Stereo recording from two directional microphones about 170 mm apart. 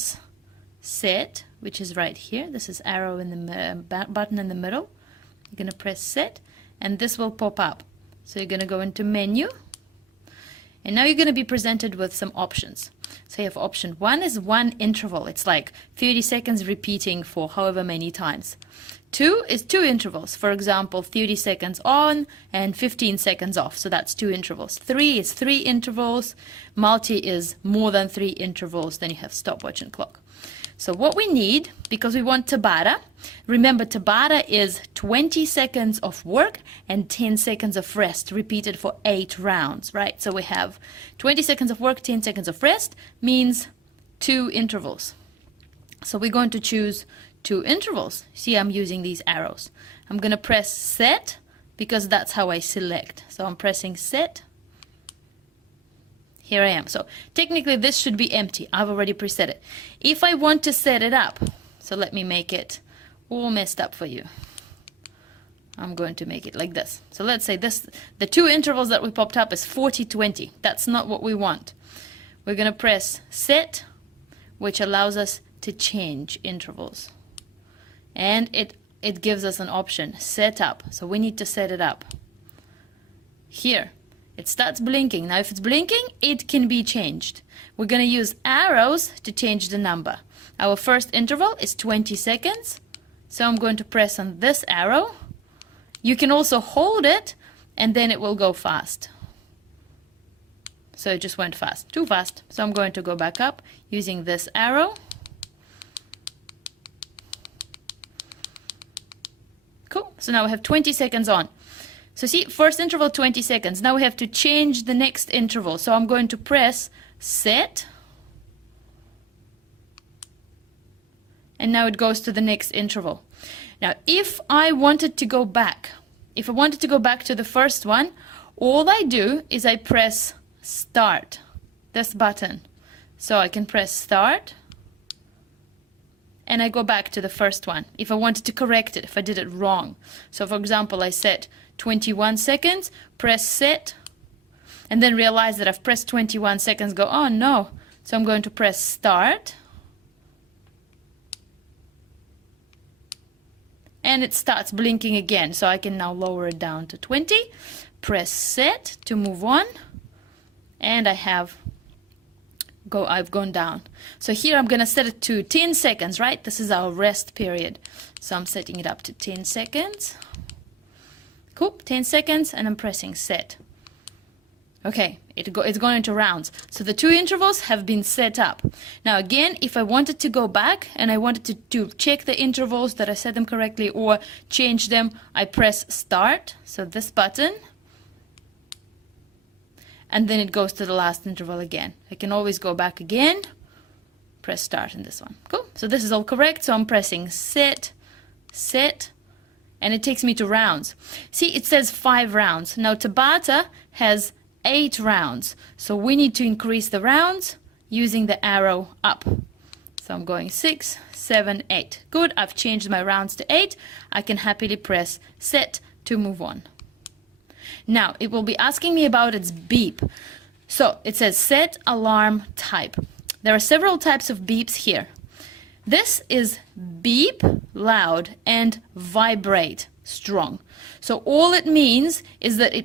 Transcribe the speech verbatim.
set, which is right here. This is arrow in the uh, button in the middle. You're going to press set, and this will pop up. So you're going to go into menu, and now you're going to be presented with some options. So you have option one is one interval. It's like thirty seconds repeating for however many times. Two is two intervals. For example, thirty seconds on and fifteen seconds off. So that's two intervals. Three is three intervals. Multi is more than three intervals. Then you have stopwatch and clock. So what we need, because we want Tabata, remember Tabata is twenty seconds of work and ten seconds of rest, repeated for eight rounds, right? So we have twenty seconds of work, ten seconds of rest, means two intervals. So we're going to choose two intervals. See, I'm using these arrows. I'm going to press set, because that's how I select. So I'm pressing set. Here I am. So technically this should be empty. I've already preset it. If I want to set it up, so let me make it all messed up for you. I'm going to make it like this. So let's say this, the two intervals that we popped up is forty twenty. That's not what we want. We're going to press set, which allows us to change intervals. And it, it gives us an option, set up. So we need to set it up. Here. It starts blinking. Now if it's blinking, it can be changed. We're going to use arrows to change the number. Our first interval is twenty seconds. So I'm going to press on this arrow. You can also hold it and then it will go fast. So it just went fast, too fast. So I'm going to go back up using this arrow. Cool. So now we have twenty seconds on. So see, first interval twenty seconds. Now we have to change the next interval. So I'm going to press set. And now it goes to the next interval. Now if I wanted to go back, if I wanted to go back to the first one, all I do is I press start, this button. So I can press start. And I go back to the first one if I wanted to correct it, if I did it wrong. So for example, I set twenty-one seconds, press set, and then realize that I've pressed twenty-one seconds, go, oh no. So I'm going to press start. And it starts blinking again. So I can now lower it down to twenty, press set to move on, and I have Go, I've gone down. So here I'm going to set it to ten seconds, right? This is our rest period. So I'm setting it up to ten seconds. Cool, ten seconds, and I'm pressing set. Okay, it go, it's going into rounds. So the two intervals have been set up. Now again, if I wanted to go back and I wanted to, to check the intervals that I set them correctly or change them, I press start, so this button. And then it goes to the last interval again. I can always go back again, press start in this one. Cool. So this is all correct. So I'm pressing set, set, and it takes me to rounds. See, it says five rounds. Now Tabata has eight rounds. So we need to increase the rounds using the arrow up. So I'm going six, seven, eight. Good. I've changed my rounds to eight. I can happily press set to move on. Now, it will be asking me about its beep. So, it says set alarm type. There are several types of beeps here. This is beep, loud, and vibrate, strong. So all it means is that it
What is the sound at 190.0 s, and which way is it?
A woman's voice, 20° right (ahead or behind).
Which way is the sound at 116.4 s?
20° right (ahead or behind).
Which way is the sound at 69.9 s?
20° right (ahead or behind).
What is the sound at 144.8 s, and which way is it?
Speech, 25° right (ahead or behind).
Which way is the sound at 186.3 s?
20° right (ahead or behind).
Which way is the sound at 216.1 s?
20° right (ahead or behind).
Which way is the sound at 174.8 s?
25° right (ahead or behind).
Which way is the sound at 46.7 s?
20° right (ahead or behind).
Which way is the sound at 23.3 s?
20° right (ahead or behind).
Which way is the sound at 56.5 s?
20° right (ahead or behind).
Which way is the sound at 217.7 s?
20° right (ahead or behind).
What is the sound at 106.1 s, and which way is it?
Rodents, 25° left (ahead or behind).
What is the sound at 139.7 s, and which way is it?
Speech, 20° right (ahead or behind).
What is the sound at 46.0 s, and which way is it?
A woman's voice, 20° right (ahead or behind).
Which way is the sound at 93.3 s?
20° right (ahead or behind).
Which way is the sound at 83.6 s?
20° right (ahead or behind).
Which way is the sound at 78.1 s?
20° right (ahead or behind).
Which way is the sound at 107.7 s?
25° left (ahead or behind).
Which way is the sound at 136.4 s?
25° right (ahead or behind).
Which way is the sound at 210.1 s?
20° right (ahead or behind).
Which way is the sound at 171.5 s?
20° right (ahead or behind).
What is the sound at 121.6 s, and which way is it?
Speech, 20° right (ahead or behind).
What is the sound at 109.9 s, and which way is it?
A woman's voice, 20° right (ahead or behind).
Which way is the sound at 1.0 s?
20° right (ahead or behind).